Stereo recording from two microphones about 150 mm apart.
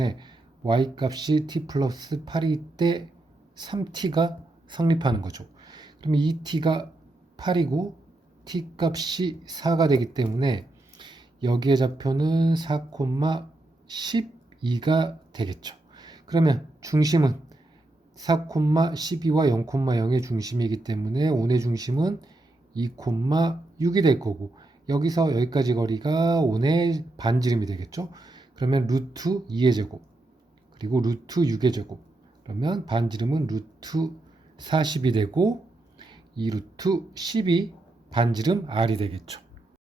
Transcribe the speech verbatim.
y값이 t 플러스 팔일 때 삼 티가 성립하는 거죠. 그러면 이 티가 팔이고 t값이 사가 되기 때문에 여기에 좌표는 사, 십이가 되겠죠. 그러면 중심은 사, 십이와 영, 영의 중심이기 때문에 오의 중심은 이, 육이 될 거고 여기서 여기까지 거리가 오의 반지름이 되겠죠. 그러면 루트 이의 제곱 그리고 루트 육의 제곱 그러면 반지름은 루트 사십이 되고 이 루트 십이 반지름 R이 되겠죠.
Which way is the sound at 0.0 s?
30° right (ahead or behind).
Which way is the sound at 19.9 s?
25° right (ahead or behind).